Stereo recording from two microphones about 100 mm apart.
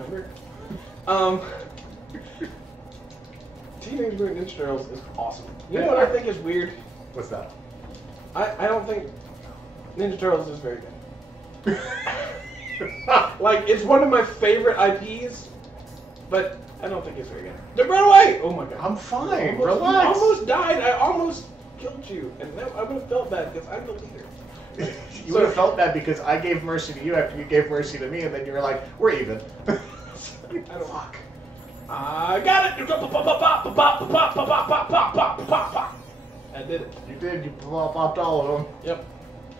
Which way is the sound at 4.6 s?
30° left (ahead or behind).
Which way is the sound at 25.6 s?
Centre (ahead or behind).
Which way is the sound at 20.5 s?
15° left (ahead or behind).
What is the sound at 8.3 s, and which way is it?
A man's voice, 15° left (ahead or behind).